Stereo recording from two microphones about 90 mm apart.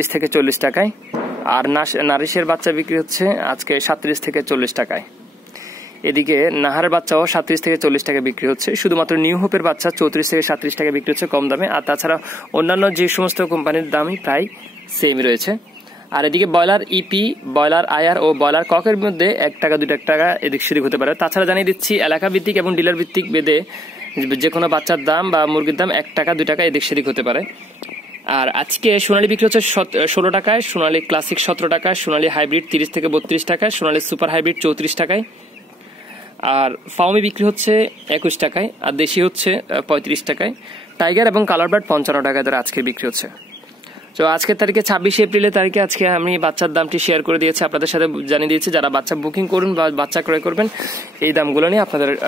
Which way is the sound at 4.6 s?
45° right (ahead or behind).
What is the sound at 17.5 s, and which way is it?
Speech, 50° right (ahead or behind).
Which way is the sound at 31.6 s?
90° right.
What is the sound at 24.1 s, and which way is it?
Speech, 40° right (ahead or behind).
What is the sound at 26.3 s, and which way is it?
Speech, 55° right (ahead or behind).